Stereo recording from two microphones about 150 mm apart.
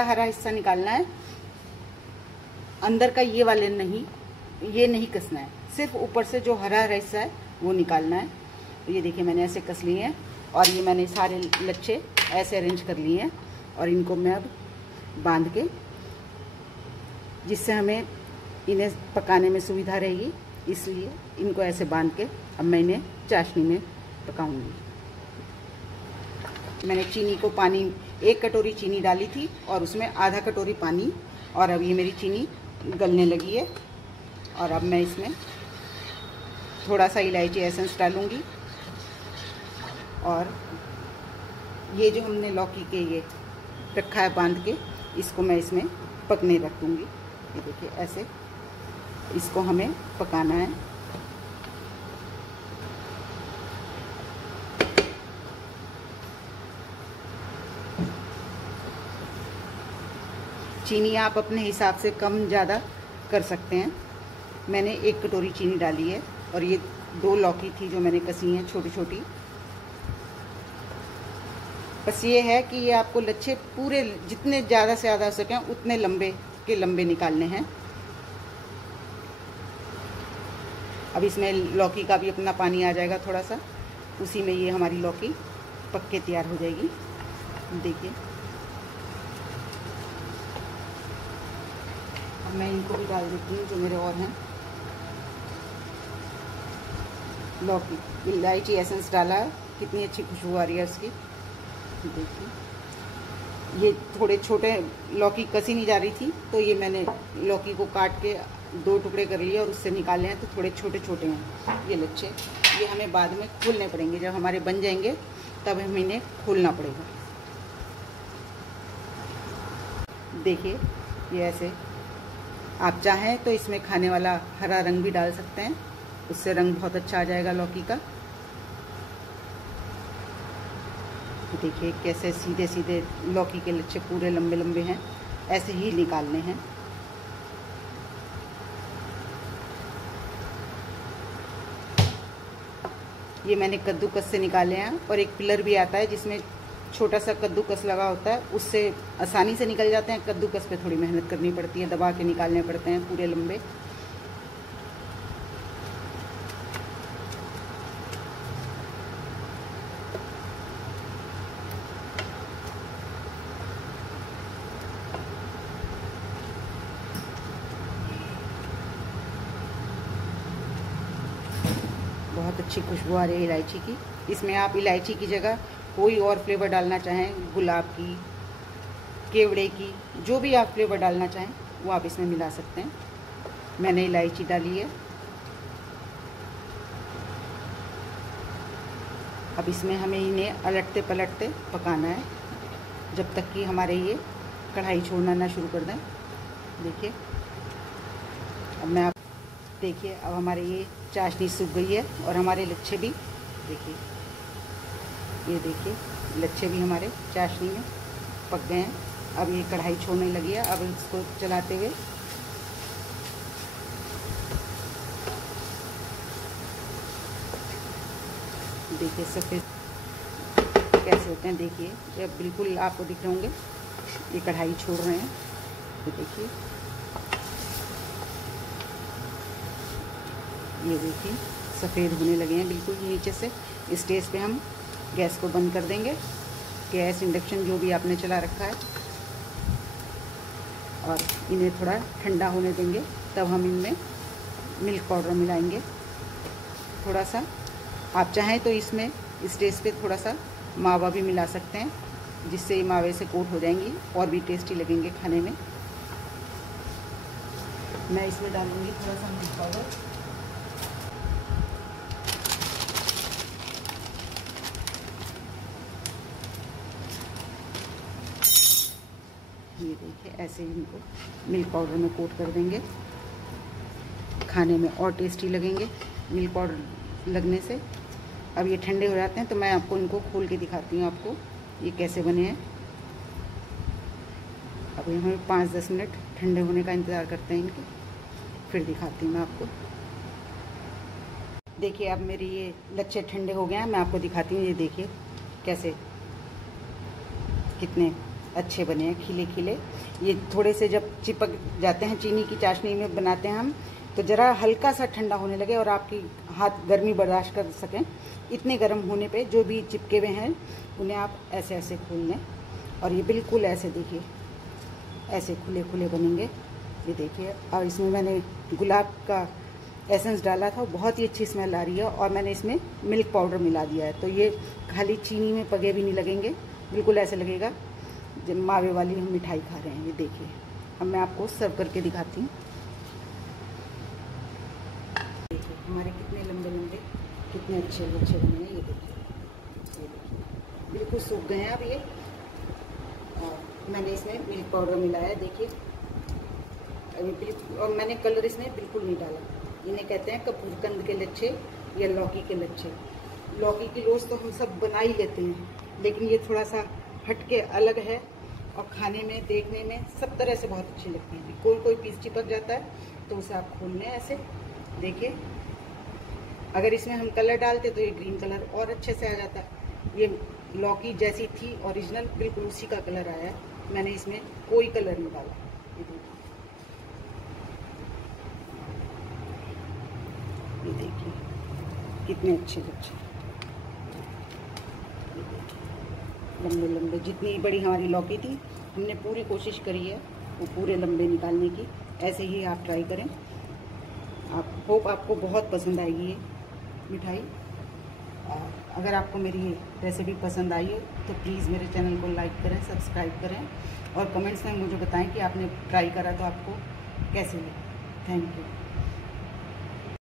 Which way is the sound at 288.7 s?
5° left (ahead or behind).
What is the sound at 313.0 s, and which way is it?
Speech, 15° left (ahead or behind).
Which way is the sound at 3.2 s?
10° left (ahead or behind).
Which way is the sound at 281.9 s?
5° right (ahead or behind).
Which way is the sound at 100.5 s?
10° right (ahead or behind).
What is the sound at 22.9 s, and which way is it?
Speech, 15° left (ahead or behind).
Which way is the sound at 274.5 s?
5° left (ahead or behind).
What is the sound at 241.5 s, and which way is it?
Speech, 5° right (ahead or behind).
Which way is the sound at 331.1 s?
5° left (ahead or behind).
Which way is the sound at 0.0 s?
10° left (ahead or behind).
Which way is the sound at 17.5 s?
15° left (ahead or behind).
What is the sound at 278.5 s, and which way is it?
Speech, 5° left (ahead or behind).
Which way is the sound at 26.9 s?
10° left (ahead or behind).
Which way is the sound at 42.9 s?
10° left (ahead or behind).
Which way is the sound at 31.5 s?
5° left (ahead or behind).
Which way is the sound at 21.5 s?
10° left (ahead or behind).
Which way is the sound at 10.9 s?
10° right (ahead or behind).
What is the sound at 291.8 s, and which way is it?
Speech, centre (ahead or behind).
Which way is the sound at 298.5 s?
10° left (ahead or behind).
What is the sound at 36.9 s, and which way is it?
A woman's voice, centre (ahead or behind).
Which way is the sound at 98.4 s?
25° right (ahead or behind).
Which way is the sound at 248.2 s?
5° right (ahead or behind).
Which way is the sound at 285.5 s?
5° left (ahead or behind).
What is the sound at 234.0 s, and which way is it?
Speech, centre (ahead or behind).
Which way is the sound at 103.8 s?
15° right (ahead or behind).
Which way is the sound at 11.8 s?
Centre (ahead or behind).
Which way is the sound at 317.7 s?
20° left (ahead or behind).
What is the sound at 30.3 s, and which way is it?
A woman's voice, 20° left (ahead or behind).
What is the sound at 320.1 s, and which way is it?
A woman's voice, 15° left (ahead or behind).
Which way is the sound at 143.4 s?
Centre (ahead or behind).